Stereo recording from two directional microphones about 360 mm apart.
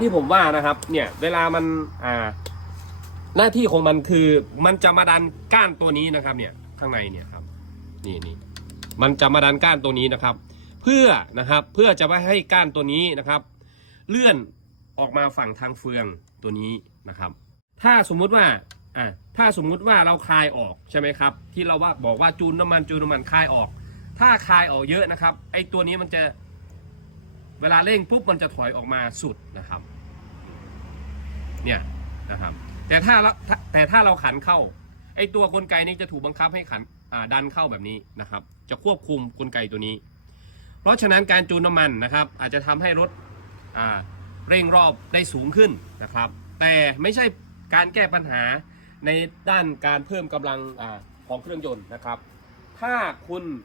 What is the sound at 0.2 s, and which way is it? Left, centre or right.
Speech, centre.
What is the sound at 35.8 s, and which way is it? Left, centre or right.
A man's voice, right.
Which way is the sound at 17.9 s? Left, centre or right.
Centre.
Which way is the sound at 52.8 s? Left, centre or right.
Centre.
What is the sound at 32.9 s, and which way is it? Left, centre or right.
Speech, right.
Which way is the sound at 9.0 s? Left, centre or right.
Centre.